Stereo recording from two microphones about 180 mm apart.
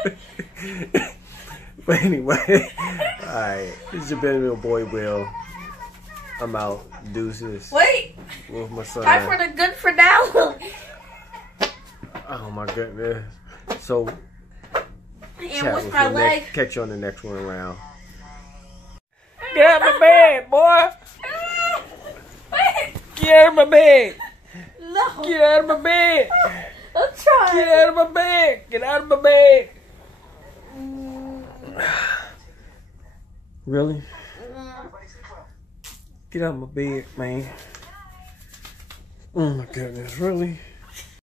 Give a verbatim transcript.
But anyway, alright. This has been your boy Will. I'm out. Deuces. Wait. With my son. Time for the good for now. Oh my goodness. So, and with my leg. Next, catch you on the next one around. Get out of my bed, boy. Get out of my bed. No. Get out of my bed. I'm trying. Get out of my bed. Get out of my bed. Really? Get out of my bed, man. Oh my goodness, really?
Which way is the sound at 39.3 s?
20° left (ahead or behind).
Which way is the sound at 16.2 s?
20° left (ahead or behind).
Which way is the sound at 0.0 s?
15° left (ahead or behind).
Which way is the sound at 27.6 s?
10° left (ahead or behind).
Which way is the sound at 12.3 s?
20° left (ahead or behind).